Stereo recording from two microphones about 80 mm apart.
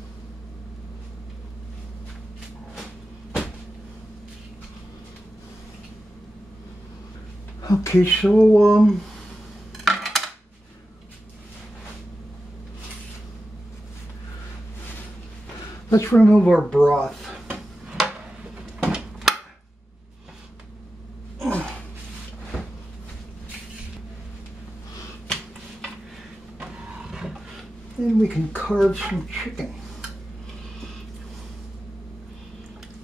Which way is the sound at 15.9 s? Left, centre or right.
Left.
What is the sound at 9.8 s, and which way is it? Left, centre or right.
Dishes, centre.